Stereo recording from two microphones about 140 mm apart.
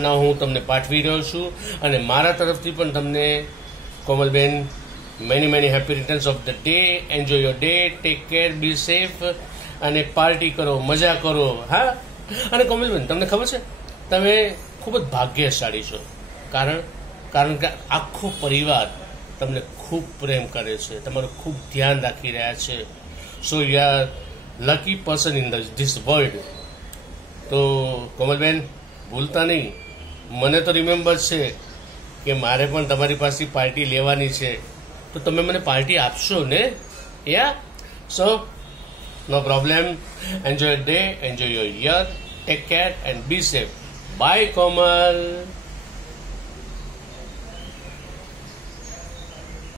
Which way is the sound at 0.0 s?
20° left (ahead or behind).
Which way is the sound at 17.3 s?
20° left (ahead or behind).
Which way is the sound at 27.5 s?
20° left (ahead or behind).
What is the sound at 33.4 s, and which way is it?
A man's voice, 20° left (ahead or behind).